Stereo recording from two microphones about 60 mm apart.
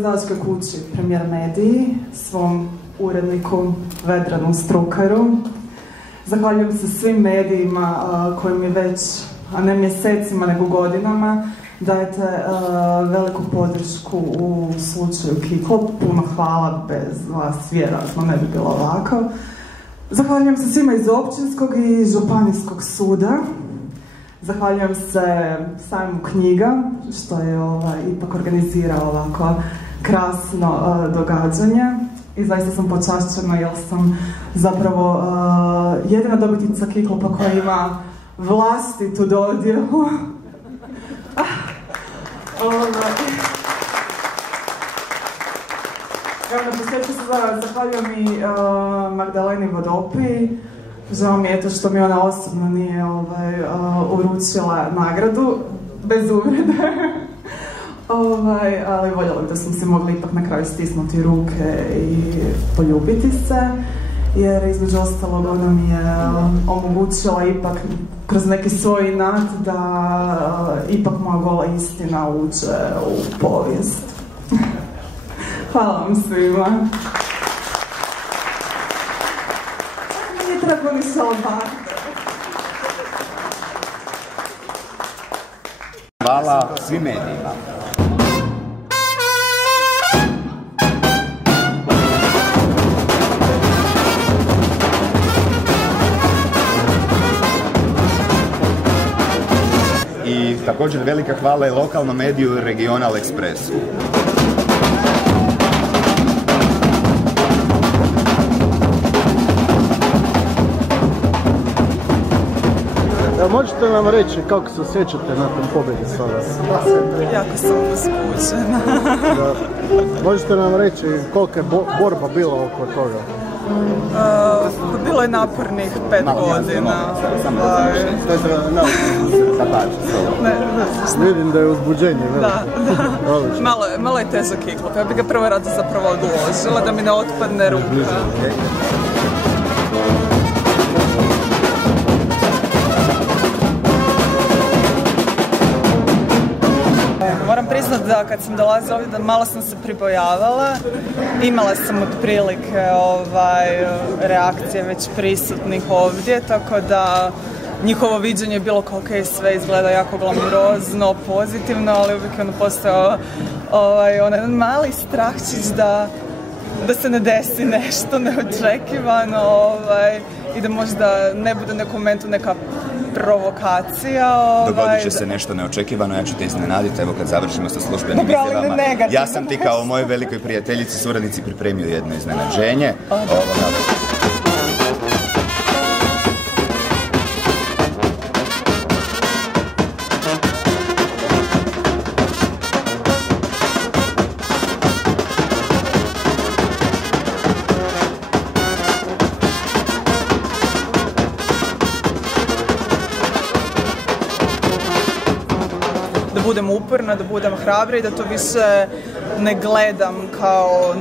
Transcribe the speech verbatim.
Izdavačkoj kući Premijer Mediji, svom uredniku Vedranu Strukaru. Zahvaljujem se svim medijima koji mi već, a ne mjesecima nego godinama, dajete veliku podršku u slučaju Kiklop. Puno hvala, bez vas vjerojatno ne bi bilo ovako. Zahvaljujem se svima iz Općinskog i Županijskog suda. Zahvaljujem se sajmu knjiga, što je ovaj, ipak organizirao ovako krasno uh, događanje. I zaista sam počašćena jer sam zapravo uh, jedina dobitnica Kiklopa koja ima vlastitu dodjelu. Evo, na posljedku se zahvaljujem i uh, Magdaleni Vodopi. Žao mi je to što mi ona osobno nije ovaj, uh, uručila nagradu, bez uvrede. ovaj, ali voljela bih da smo se mogli ipak na kraju stisnuti ruke i poljubiti se, jer između ostalog ona mi je uh, omogućila ipak kroz neki svoj inat da uh, ipak moja gola istina uđe u povijest. Hvala vam svima. Tako ni Hvala svim medijima. I također velika hvala i lokalnom mediju Regional Expressu. Možete nam reći kako se osjećate nakon pobjede sada? Jako sam uzbuđena. Možete nam reći kolika je bo borba bila oko toga? Uh, bilo je napornih pet godina. Vidim da je uzbuđenje. Da, da. Malo, malo je težak Kiklop. Ja bih ga prvo rado zapravo odložila da mi ne otpadne ruka. Moram priznati da kad sam dolazila ovdje, da malo sam se pribojavala. Imala sam otprilike ovaj, reakcije već prisutnih ovdje, tako da njihovo viđenje je bilo kao ok, sve izgleda jako glamurozno, pozitivno, ali uvijek je ono postao ovaj, onaj mali strahčić da, da se ne desi nešto neočekivano ovaj, i da možda ne bude u nekom momentu neka provokacija. Ovaj, Dogodit će se nešto neočekivano, ja ću te iznenaditi, evo kad završimo sa službenim izjavama. Ja sam ti kao mojoj velikoj prijateljici, suradnici pripremio jedno iznenađenje. Da budem uporna, da budem hrabra i da to više ne gledam kao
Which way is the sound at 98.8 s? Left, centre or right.
Left.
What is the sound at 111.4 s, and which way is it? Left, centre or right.
Music, left.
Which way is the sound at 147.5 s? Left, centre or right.
Centre.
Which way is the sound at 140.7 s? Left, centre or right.
Left.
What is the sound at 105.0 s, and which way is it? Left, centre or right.
Music, centre.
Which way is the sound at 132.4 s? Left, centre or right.
Centre.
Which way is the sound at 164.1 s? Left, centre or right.
Centre.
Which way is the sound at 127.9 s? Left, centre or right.
Right.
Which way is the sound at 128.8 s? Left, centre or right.
Centre.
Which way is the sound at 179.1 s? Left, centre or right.
Centre.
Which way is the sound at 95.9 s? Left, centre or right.
Left.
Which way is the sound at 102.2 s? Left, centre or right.
Centre.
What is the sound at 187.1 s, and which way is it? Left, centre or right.
Music, centre.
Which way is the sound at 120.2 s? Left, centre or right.
Right.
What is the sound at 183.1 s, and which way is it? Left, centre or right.
Music, centre.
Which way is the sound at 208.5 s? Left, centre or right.
Centre.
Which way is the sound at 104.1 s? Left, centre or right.
Left.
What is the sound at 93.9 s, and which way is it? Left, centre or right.
Music, left.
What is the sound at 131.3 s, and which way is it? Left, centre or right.
Speech, right.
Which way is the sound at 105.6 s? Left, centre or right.
Centre.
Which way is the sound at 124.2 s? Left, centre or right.
Centre.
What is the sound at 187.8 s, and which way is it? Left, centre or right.
Music, centre.